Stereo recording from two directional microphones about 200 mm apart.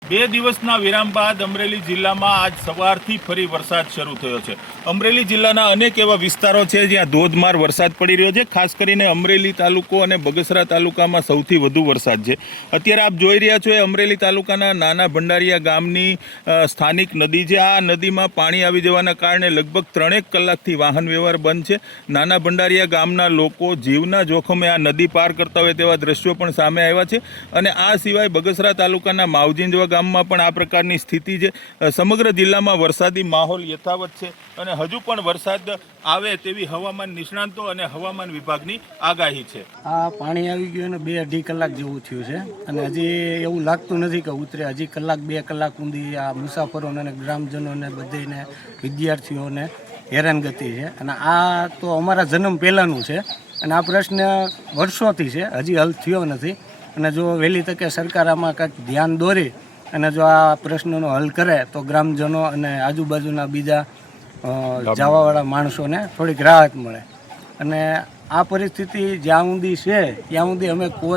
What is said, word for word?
બે દિવસના વિરામ બાદ અમરેલી જિલ્લામાં આજ સવારથી ફરી વરસાદ શરૂ થયો છે। અમરેલી જિલ્લાના અનેક એવા વિસ્તારો છે જ્યાં ધોધમાર વરસાદ પડી રહ્યો છે। ખાસ કરીને અમરેલી તાલુકો અને બગસરા તાલુકામાં સૌથી વધુ વરસાદ છે। અત્યારે આપ જોઈ રહ્યા છો એ અમરેલી તાલુકાના નાના ભંડારીયા ગામની સ્થાનિક નદી છે। આ નદીમાં પાણી આવી જવાના કારણે લગભગ ત્રણેક કલાકથી વાહન વ્યવહાર બંધ છે। નાના ભંડારીયા ગામના લોકો જીવના જોખમે આ નદી પાર કરતા હોય તેવા દ્રશ્યો પણ સામે આવ્યા છે। અને આ સિવાય બગસરા તાલુકાના માવજીંજવા ગામમાં પણ આ પ્રકારની સ્થિતિ છે। સમગ્ર જિલ્લામાં વરસાદી માહોલ યથાવત છે અને હજુ પણ વરસાદ આવે તેવી હવામાન નિષ્ણાંતો અને હવામાન વિભાગની આગાહી છે। આ પાણી આવી ગયું અને બે અઢી કલાક જેવું થયું છે અને હજી એવું લાગતું નથી કે ઉતરે। હજી કલાક બે કલાક ઊંધી આ મુસાફરોને અને ગ્રામજનોને બધીને વિદ્યાર્થીઓને હેરાનગતિ છે અને આ તો અમારા જન્મ પહેલાંનું છે અને આ પ્રશ્ન વર્ષોથી છે, હજી હલ થયો નથી। અને જો વહેલી તકે સરકાર આમાં કંઈક ધ્યાન દોરી અને જો આ પ્રશ્નોનો હલ કરે તો ગ્રામજનો અને આજુબાજુના બીજા જવાવાળા માણસોને થોડીક રાહત મળે। અને આ પરિસ્થિતિ જ્યાં સુધી છે ત્યાં સુધી અમે કોઈ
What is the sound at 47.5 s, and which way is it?
Speech, centre (ahead or behind).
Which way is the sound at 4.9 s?
15° left (ahead or behind).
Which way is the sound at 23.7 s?
55° left (ahead or behind).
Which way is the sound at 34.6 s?
Centre (ahead or behind).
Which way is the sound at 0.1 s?
5° left (ahead or behind).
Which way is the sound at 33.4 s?
25° left (ahead or behind).